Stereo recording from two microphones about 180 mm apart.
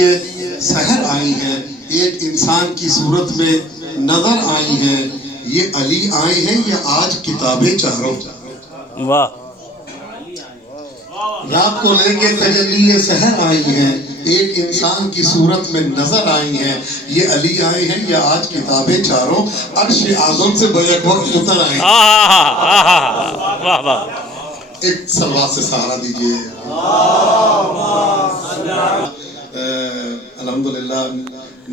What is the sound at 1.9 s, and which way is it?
A man's voice, 15° left (ahead or behind).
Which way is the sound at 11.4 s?
55° left (ahead or behind).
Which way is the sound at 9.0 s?
15° left (ahead or behind).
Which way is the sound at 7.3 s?
45° left (ahead or behind).